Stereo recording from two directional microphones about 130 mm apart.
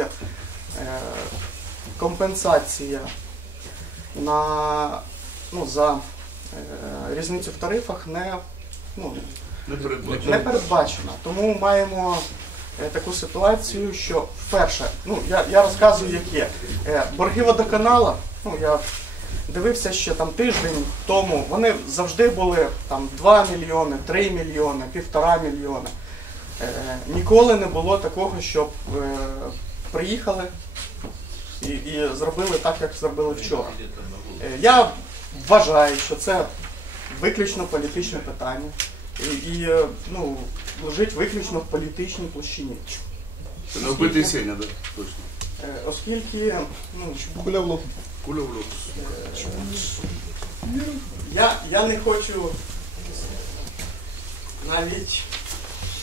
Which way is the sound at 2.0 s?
10° right (ahead or behind).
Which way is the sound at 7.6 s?
10° right (ahead or behind).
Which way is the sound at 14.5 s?
10° right (ahead or behind).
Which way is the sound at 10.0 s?
20° right (ahead or behind).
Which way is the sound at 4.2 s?
10° right (ahead or behind).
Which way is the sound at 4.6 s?
10° left (ahead or behind).